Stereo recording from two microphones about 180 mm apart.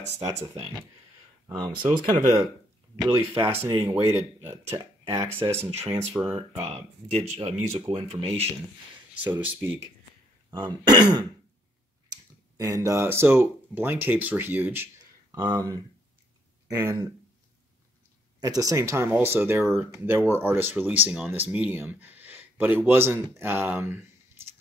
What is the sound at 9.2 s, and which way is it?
Speech, 10° right (ahead or behind).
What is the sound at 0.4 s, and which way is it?
Speech, 15° right (ahead or behind).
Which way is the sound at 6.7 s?
35° right (ahead or behind).